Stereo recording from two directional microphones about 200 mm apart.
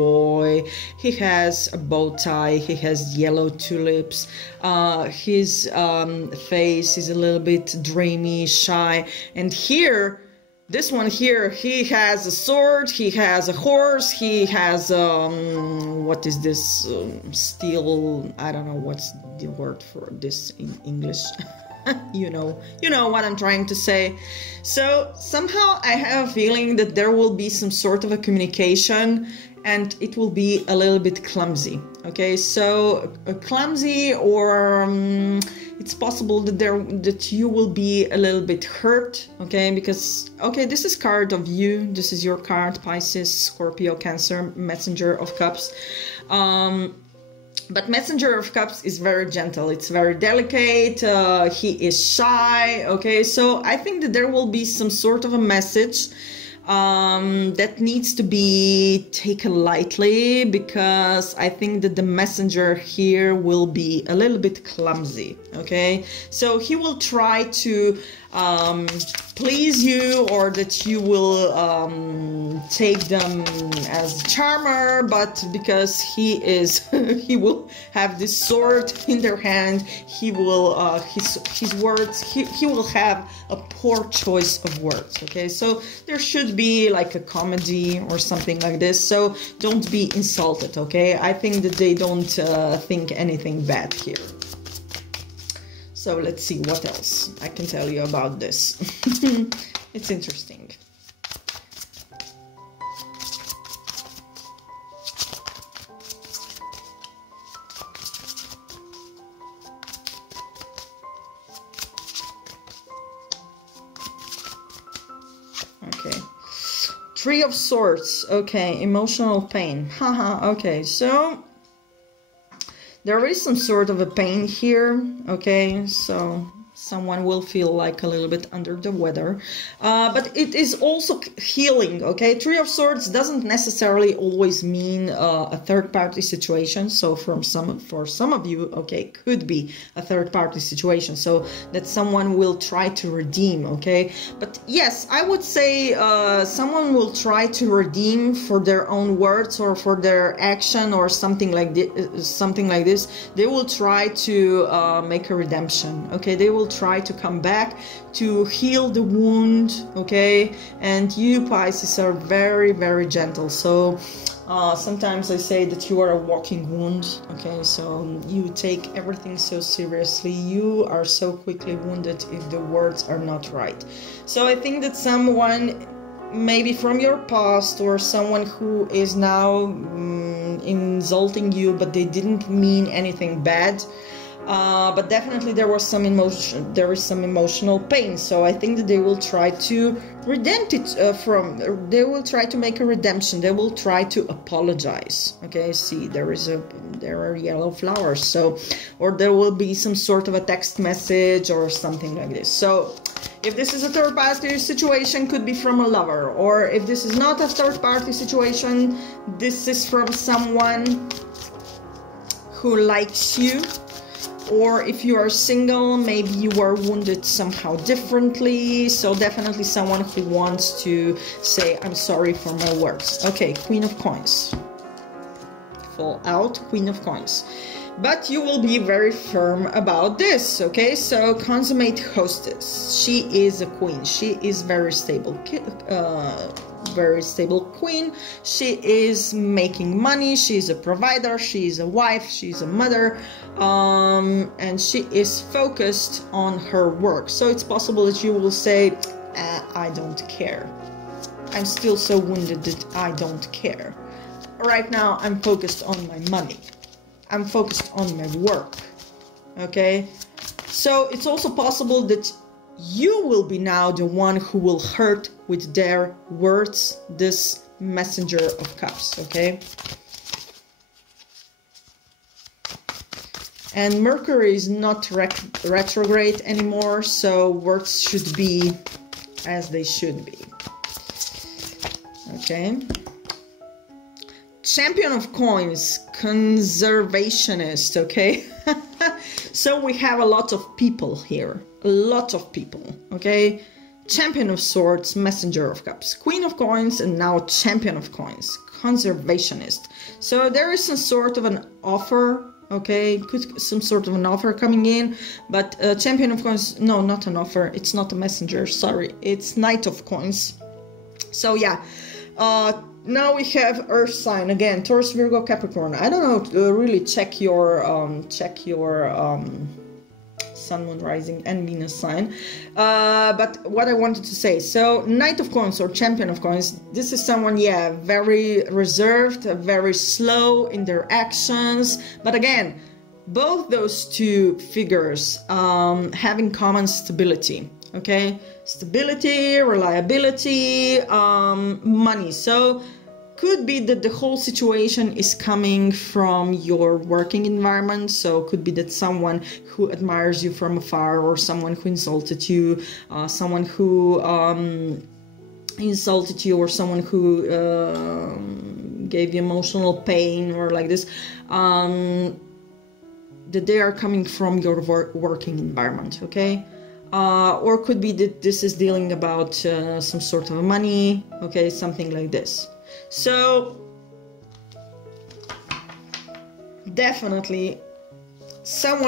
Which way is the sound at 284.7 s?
45° left (ahead or behind).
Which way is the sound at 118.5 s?
40° left (ahead or behind).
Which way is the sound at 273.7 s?
45° left (ahead or behind).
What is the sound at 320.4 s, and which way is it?
Speech, 40° left (ahead or behind).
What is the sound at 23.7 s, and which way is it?
Speech, 40° left (ahead or behind).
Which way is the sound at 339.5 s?
40° left (ahead or behind).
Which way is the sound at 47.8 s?
45° left (ahead or behind).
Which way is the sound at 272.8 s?
25° left (ahead or behind).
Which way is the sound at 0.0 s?
45° left (ahead or behind).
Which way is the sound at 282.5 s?
45° left (ahead or behind).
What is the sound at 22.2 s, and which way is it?
Speech, 45° left (ahead or behind).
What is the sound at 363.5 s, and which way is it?
Speech, 40° left (ahead or behind).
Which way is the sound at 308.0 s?
40° left (ahead or behind).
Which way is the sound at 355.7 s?
40° left (ahead or behind).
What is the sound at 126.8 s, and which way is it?
Speech, 40° left (ahead or behind).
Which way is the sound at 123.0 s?
45° left (ahead or behind).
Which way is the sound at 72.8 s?
40° left (ahead or behind).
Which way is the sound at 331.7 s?
45° left (ahead or behind).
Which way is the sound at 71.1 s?
40° left (ahead or behind).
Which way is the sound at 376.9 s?
45° left (ahead or behind).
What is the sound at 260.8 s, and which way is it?
Speech, 45° left (ahead or behind).